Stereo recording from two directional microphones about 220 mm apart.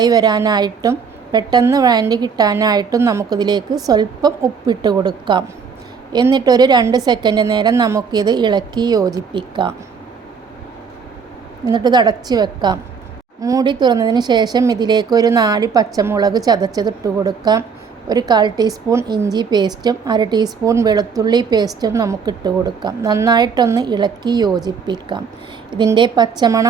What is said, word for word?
വരാനായിട്ടും പെട്ടെന്ന് വഴണ്ടി കിട്ടാനായിട്ടും നമുക്കിതിലേക്ക് സ്വല്പം ഉപ്പിട്ട് കൊടുക്കാം. എന്നിട്ടൊരു രണ്ട് സെക്കൻഡ് നേരം നമുക്കിത് ഇളക്കി യോജിപ്പിക്കാം. എന്നിട്ട് ഇത് അടച്ച് വെക്കാം. മൂടി തുറന്നതിന് ശേഷം ഇതിലേക്ക് ഒരു നാല് പച്ചമുളക് ചതച്ചത് ഇട്ട് കൊടുക്കാം. ഒരു കാൽ ടീസ്പൂൺ ഇഞ്ചി പേസ്റ്റും അര ടീസ്പൂൺ വെളുത്തുള്ളി പേസ്റ്റും നമുക്ക് ഇട്ട് കൊടുക്കാം. നന്നായിട്ടൊന്ന് ഇളക്കി യോജിപ്പിക്കാം. ഇതിൻ്റെ പച്ചമണം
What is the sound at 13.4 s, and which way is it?
A woman's voice, 20° right (ahead or behind).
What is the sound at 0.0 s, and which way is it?
A woman's voice, 20° right (ahead or behind).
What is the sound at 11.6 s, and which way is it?
A woman's voice, 20° right (ahead or behind).